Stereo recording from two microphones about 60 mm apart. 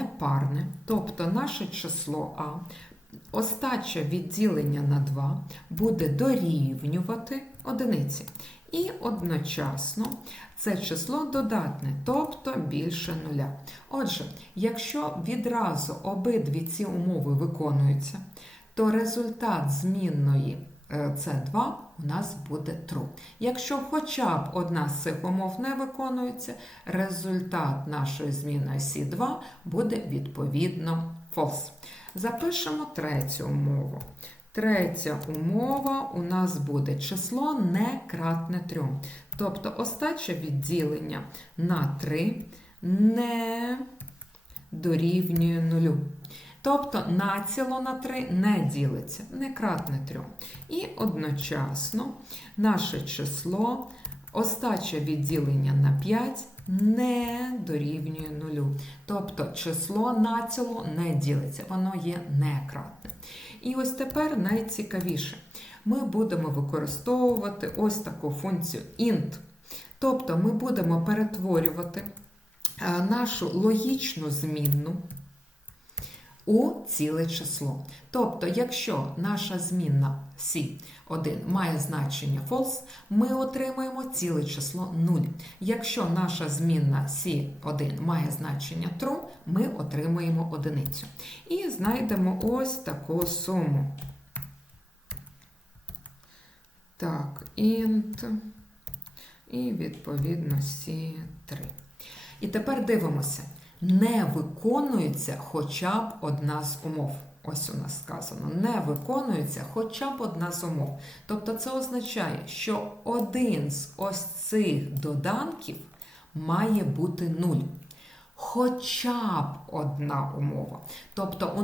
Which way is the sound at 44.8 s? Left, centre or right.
Centre.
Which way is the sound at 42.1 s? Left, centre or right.
Centre.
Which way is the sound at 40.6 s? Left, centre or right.
Centre.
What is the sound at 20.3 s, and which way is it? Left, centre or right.
Speech, centre.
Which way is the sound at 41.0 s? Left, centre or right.
Centre.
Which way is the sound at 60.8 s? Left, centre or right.
Centre.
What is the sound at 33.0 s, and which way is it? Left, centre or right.
Speech, left.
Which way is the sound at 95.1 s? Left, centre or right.
Centre.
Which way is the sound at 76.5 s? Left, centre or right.
Centre.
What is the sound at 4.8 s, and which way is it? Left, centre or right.
A woman's voice, centre.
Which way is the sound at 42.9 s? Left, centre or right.
Left.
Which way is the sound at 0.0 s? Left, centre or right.
Centre.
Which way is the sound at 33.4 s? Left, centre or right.
Centre.